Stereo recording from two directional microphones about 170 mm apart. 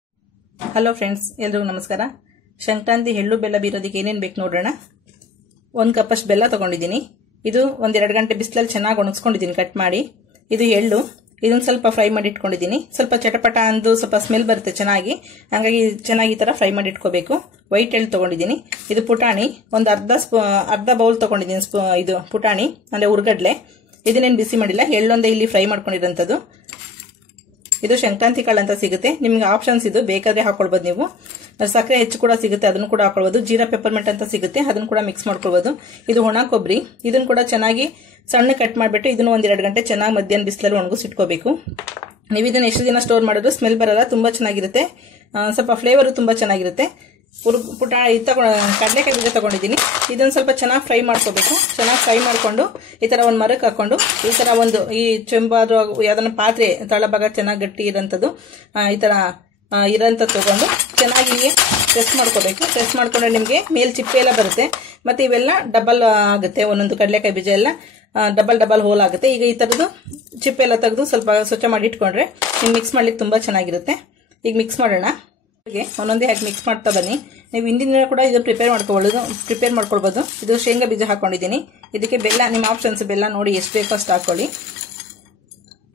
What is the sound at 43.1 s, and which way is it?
Speech, 35° right (ahead or behind).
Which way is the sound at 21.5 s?
35° right (ahead or behind).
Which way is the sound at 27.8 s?
35° right (ahead or behind).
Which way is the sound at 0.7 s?
40° right (ahead or behind).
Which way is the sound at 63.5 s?
40° right (ahead or behind).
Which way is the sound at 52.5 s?
30° right (ahead or behind).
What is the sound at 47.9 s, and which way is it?
Speech, 40° right (ahead or behind).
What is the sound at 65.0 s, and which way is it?
Speech, 35° right (ahead or behind).